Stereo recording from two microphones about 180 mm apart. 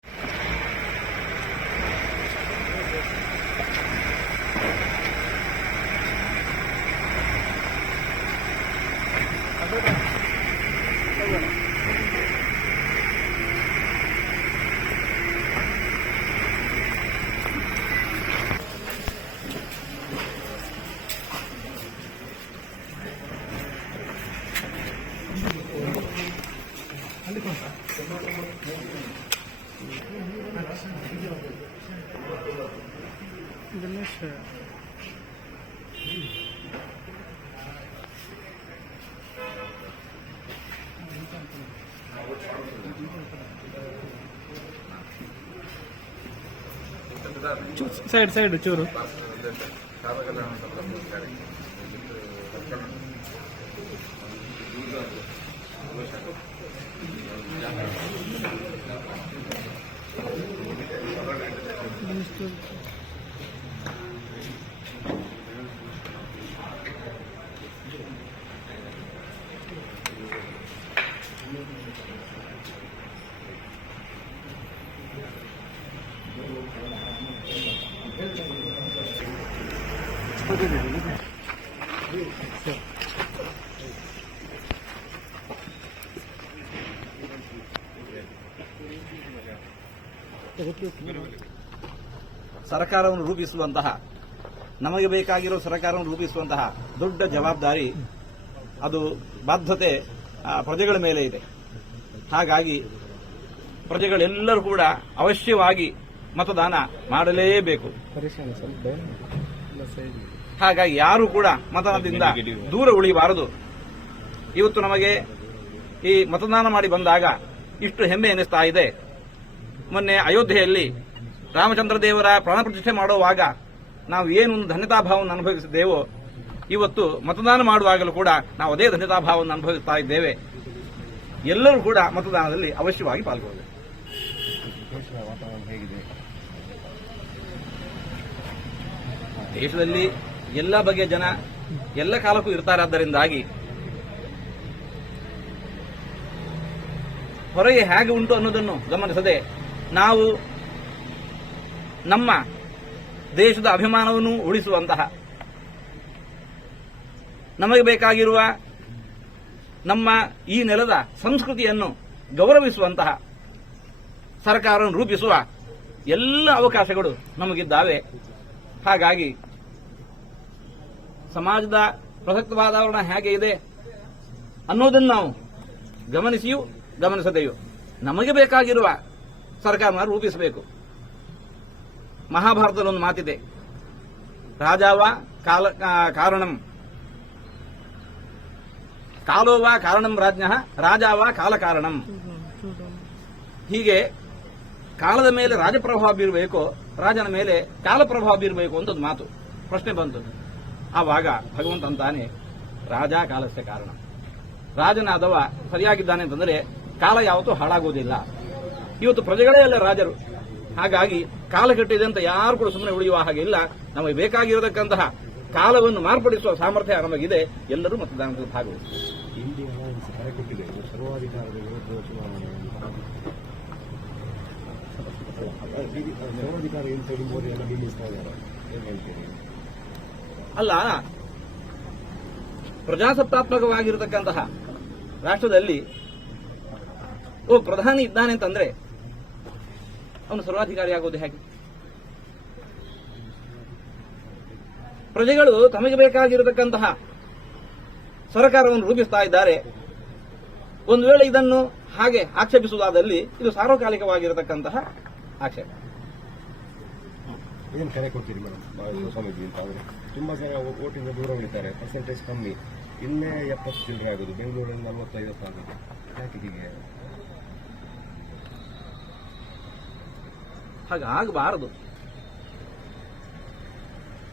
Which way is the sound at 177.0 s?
Centre (ahead or behind).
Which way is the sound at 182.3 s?
Centre (ahead or behind).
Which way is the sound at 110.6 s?
5° right (ahead or behind).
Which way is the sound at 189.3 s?
Centre (ahead or behind).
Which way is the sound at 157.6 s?
10° right (ahead or behind).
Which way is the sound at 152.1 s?
5° right (ahead or behind).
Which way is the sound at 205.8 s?
10° right (ahead or behind).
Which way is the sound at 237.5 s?
5° right (ahead or behind).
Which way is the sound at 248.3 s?
5° right (ahead or behind).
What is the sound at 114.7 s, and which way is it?
A man's voice, 10° right (ahead or behind).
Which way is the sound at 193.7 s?
Centre (ahead or behind).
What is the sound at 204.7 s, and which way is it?
A man's voice, 10° right (ahead or behind).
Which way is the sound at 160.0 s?
5° right (ahead or behind).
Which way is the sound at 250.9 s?
5° right (ahead or behind).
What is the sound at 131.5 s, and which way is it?
A man's voice, 10° right (ahead or behind).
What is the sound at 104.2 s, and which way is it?
A man's voice, 10° right (ahead or behind).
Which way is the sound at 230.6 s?
10° right (ahead or behind).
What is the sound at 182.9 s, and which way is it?
A man's voice, centre (ahead or behind).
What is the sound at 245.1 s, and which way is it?
A man's voice, 5° right (ahead or behind).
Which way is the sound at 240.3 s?
Centre (ahead or behind).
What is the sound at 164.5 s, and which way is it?
A man's voice, 5° right (ahead or behind).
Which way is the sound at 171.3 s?
5° right (ahead or behind).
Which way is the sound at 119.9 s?
10° right (ahead or behind).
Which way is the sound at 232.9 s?
Centre (ahead or behind).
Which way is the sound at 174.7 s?
10° right (ahead or behind).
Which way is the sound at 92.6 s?
15° right (ahead or behind).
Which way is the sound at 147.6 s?
10° right (ahead or behind).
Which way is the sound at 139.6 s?
10° right (ahead or behind).